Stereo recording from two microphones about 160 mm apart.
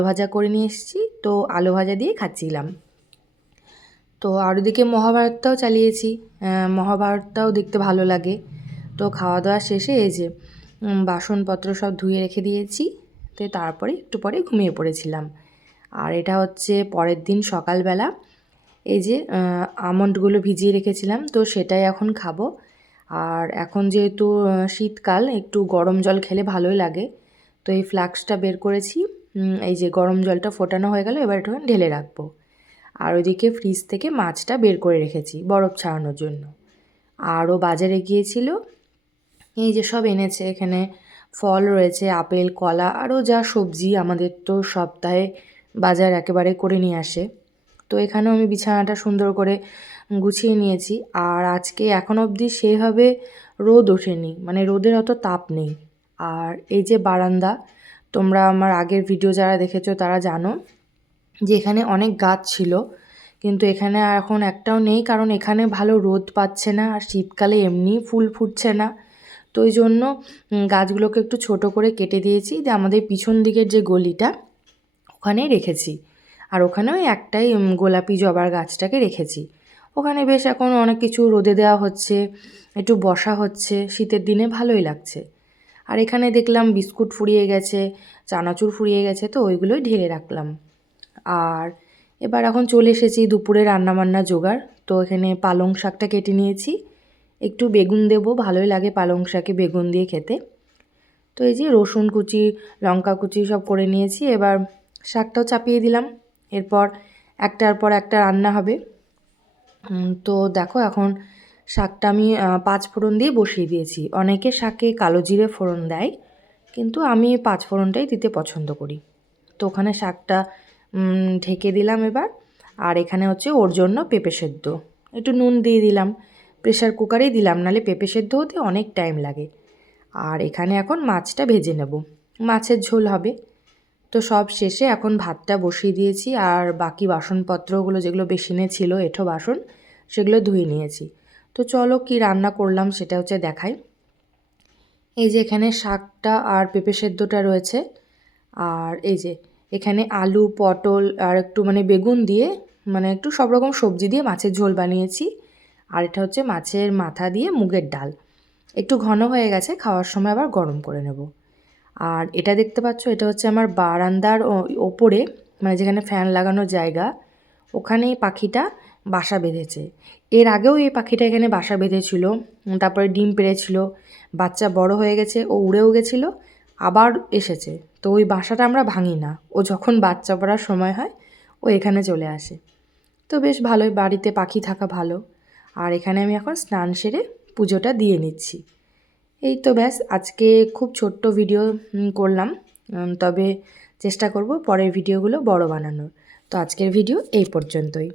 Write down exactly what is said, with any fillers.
ভাজা করে নিয়ে এসেছি, তো আলু ভাজা দিয়ে খাচ্ছিলাম। তো আর ওদিকে মহাভারতটাও চালিয়েছি, মহাভারতটাও দেখতে ভালো লাগে। তো খাওয়া দাওয়া শেষে এই যে বাসনপত্র সব ধুয়ে রেখে দিয়েছি, তো তারপরে একটু পরে ঘুমিয়ে পড়েছিলাম। আর এটা হচ্ছে পরের দিন সকালবেলা, এই যে আমন্ডগুলো ভিজিয়ে রেখেছিলাম, তো সেটাই এখন খাবো। আর এখন যেহেতু শীতকাল, একটু গরম জল খেলে ভালোই লাগে, তো এই ফ্লাক্সটা বের করেছি। এই যে গরম জলটা ফোটানো হয়ে গেল, এবার একটু ঢেলে রাখবো। আর ওইদিকে ফ্রিজ থেকে মাছটা বের করে রেখেছি বরফ ছাড়ানোর জন্য। আরও বাজারে গিয়েছিল, এই যে সব এনেছে, এখানে ফল রয়েছে, আপেল, কলা, আরও যা সবজি আমাদের তো সপ্তাহে বাজার একেবারে করে নিয়ে আসে। তো এখানেও আমি বিছানাটা সুন্দর করে গুছিয়ে নিয়েছি। আর আজকে এখন অবধি সেভাবে রোদ ওঠেনি, মানে রোদের অত তাপ নেই। আর এই যে বারান্দা, তোমরা আমার আগের ভিডিও যারা দেখেছো তারা জানো যে এখানে অনেক গাছ ছিল, কিন্তু এখানে এখন একটাও নেই, কারণ এখানে ভালো রোদ পাচ্ছে না, আর শীতকালে এমনি ফুল ফুটছে না। তো ওই জন্য গাছগুলোকে একটু ছোট করে কেটে দিয়েছি, যে আমাদের পিছন দিকের যে গলিটা ওখানেই রেখেছি। আর ওখানেও একটাই গোলাপি জবার গাছটাকে রেখেছি। ওখানে বেশ এখন অনেক কিছু রোদে দেওয়া হচ্ছে, একটু বসা হচ্ছে, শীতের দিনে ভালোই লাগছে। আর এখানে দেখলাম বিস্কুট ফুরিয়ে গেছে, চানাচুর ফুরিয়ে গেছে, তো ওইগুলোই ঢেলে রাখলাম। আর এবার এখন চলে এসেছি দুপুরে রান্নাবান্না জোগাড়। তো এখানে পালং শাকটা কেটে নিয়েছি, একটু বেগুন দেবো, ভালোই লাগে পালং শাকে বেগুন দিয়ে খেতে। তো এই যে রসুন কুচি, লঙ্কা কুচি সব করে নিয়েছি, এবার শাকটাও চাপিয়ে দিলাম। এরপর একটার পর একটা রান্না হবে। তো দেখো এখন শাকটা আমি পাঁচ ফোড়ন দিয়ে বসিয়ে দিয়েছি। অনেকে শাকে কালো জিরে ফোড়ন দেয়, কিন্তু আমি পাঁচ ফোড়নটাই দিতে পছন্দ করি। তো ওখানে শাকটা ঢেকে দিলাম এবার। আর এখানে হচ্ছে ওর জন্য পেঁপে সেদ্ধ, একটু নুন দিয়ে দিলাম, প্রেশার কুকারেই দিলাম, নাহলে পেঁপে সেদ্ধ হতে অনেক টাইম লাগে। আর এখানে এখন মাছটা ভেজে নেব, মাছের ঝোল হবে। তো সব শেষে এখন ভাতটা বসিয়ে দিয়েছি। আর বাকি বাসনপত্রগুলো যেগুলো বেসিনে ছিল, এঁঠো বাসন, সেগুলো ধুয়ে নিয়েছি। তো চলো কি রান্না করলাম সেটা হচ্ছে দেখাই। এই যে এখানে শাকটা আর পেঁপে সেদ্ধটা রয়েছে। আর এই যে এখানে আলু, পটল আর একটু মানে বেগুন দিয়ে, মানে একটু সব রকম সবজি দিয়ে মাছের ঝোল বানিয়েছি। আর এটা হচ্ছে মাছের মাথা দিয়ে মুগের ডাল, একটু ঘন হয়ে গেছে, খাওয়ার সময় আবার গরম করে নেব। আর এটা দেখতে পাচ্ছ, এটা হচ্ছে আমার বারান্দার ওপরে, মানে যেখানে ফ্যান লাগানোর জায়গা, ওখানে এই পাখিটা বাসা বেঁধেছে। এর আগেও এই পাখিটা এখানে বাসা বেঁধেছিল, তারপরে ডিম পেড়েছিল, বাচ্চা বড় হয়ে গেছে, ও উড়েও গেছিলো, আবার এসেছে। তো ওই বাসাটা আমরা ভাঙি না, ও যখন বাচ্চা পড়ার সময় হয় ও এখানে চলে আসে। তো বেশ ভালোই, বাড়িতে পাখি থাকা ভালো। আর এখানে আমি এখন স্নান সেরে পুজোটা দিয়ে নিচ্ছি। এই তো ব্যাস, আজকে খুব ছোট্ট ভিডিও করলাম, তবে চেষ্টা করব পরের ভিডিওগুলো বড় বানানোর। তো আজকের ভিডিও এই পর্যন্তই।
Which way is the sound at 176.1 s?
20° right (ahead or behind).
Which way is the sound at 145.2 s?
25° right (ahead or behind).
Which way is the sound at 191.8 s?
5° right (ahead or behind).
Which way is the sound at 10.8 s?
5° right (ahead or behind).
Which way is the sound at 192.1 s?
15° right (ahead or behind).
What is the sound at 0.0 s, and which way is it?
Speech, 15° right (ahead or behind).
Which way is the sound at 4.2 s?
20° right (ahead or behind).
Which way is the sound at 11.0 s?
15° right (ahead or behind).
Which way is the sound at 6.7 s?
10° right (ahead or behind).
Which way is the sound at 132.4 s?
20° right (ahead or behind).